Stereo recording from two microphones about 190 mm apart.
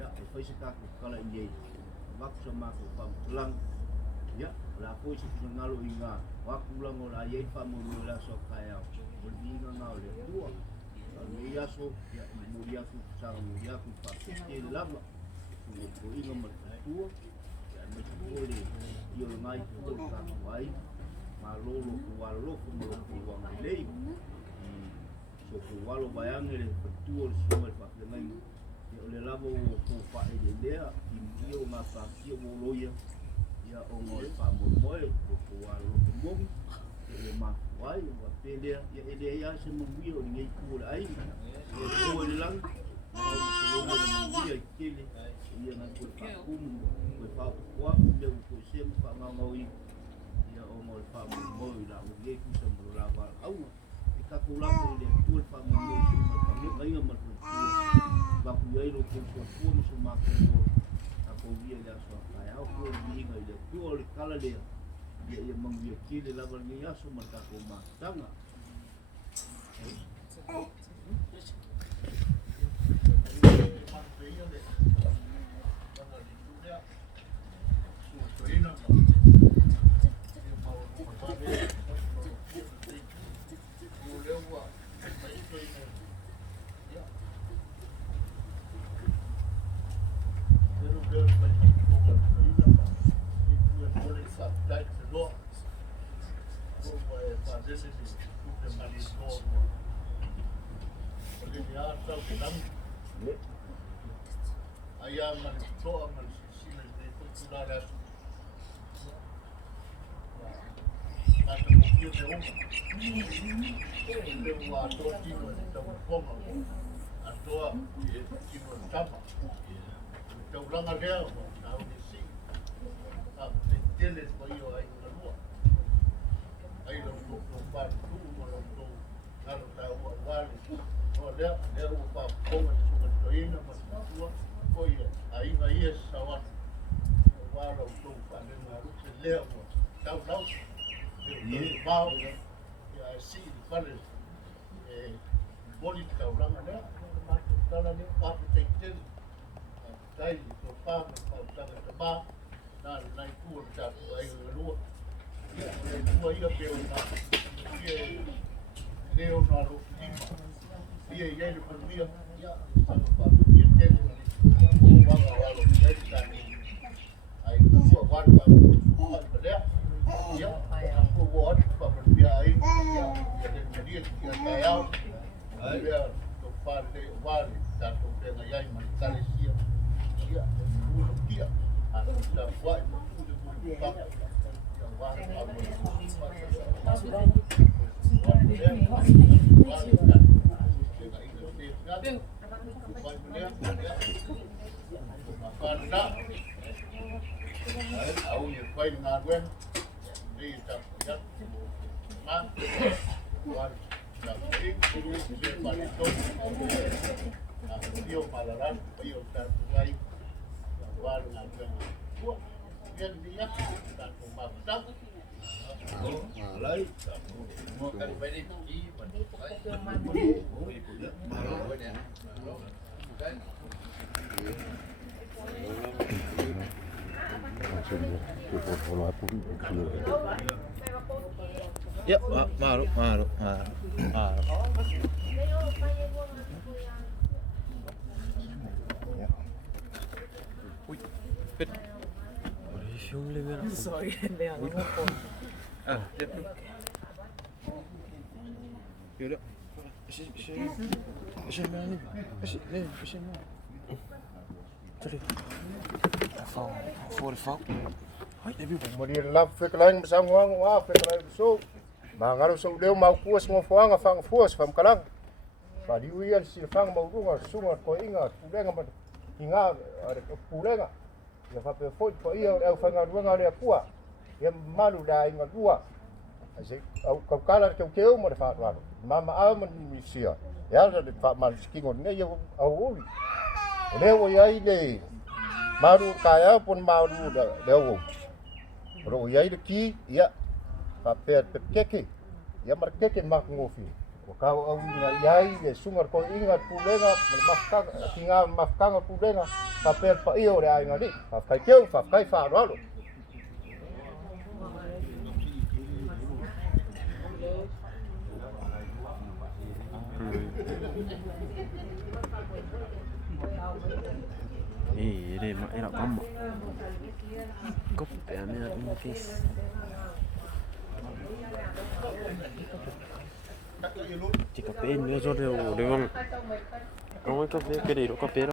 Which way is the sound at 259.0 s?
25° left (ahead or behind).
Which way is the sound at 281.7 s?
20° left (ahead or behind).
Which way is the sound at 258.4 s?
10° left (ahead or behind).